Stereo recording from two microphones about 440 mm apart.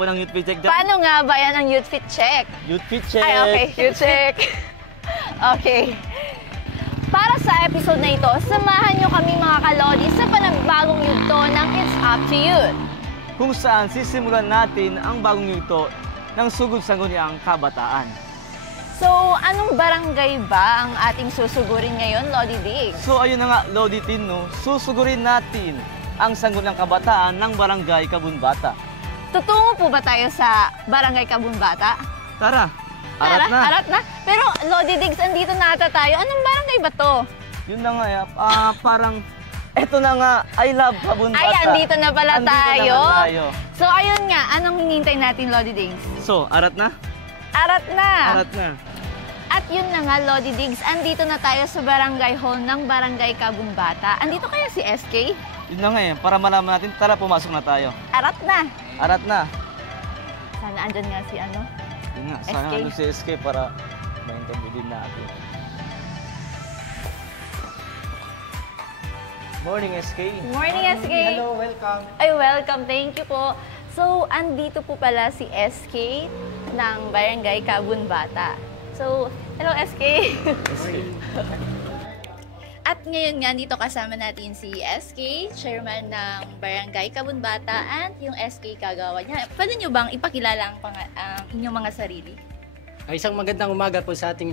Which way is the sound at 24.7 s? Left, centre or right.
Right.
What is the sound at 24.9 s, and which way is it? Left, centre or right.
Speech, right.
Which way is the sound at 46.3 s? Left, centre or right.
Right.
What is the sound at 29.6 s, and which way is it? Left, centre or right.
Speech, left.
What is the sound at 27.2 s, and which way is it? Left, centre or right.
Speech, right.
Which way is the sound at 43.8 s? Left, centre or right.
Left.